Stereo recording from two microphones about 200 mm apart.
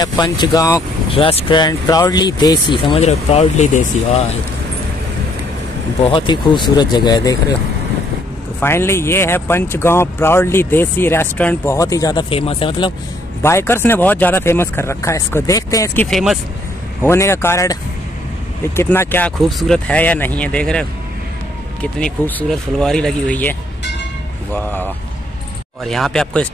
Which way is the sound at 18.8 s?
10° left (ahead or behind).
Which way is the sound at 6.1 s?
25° left (ahead or behind).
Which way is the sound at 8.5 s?
10° left (ahead or behind).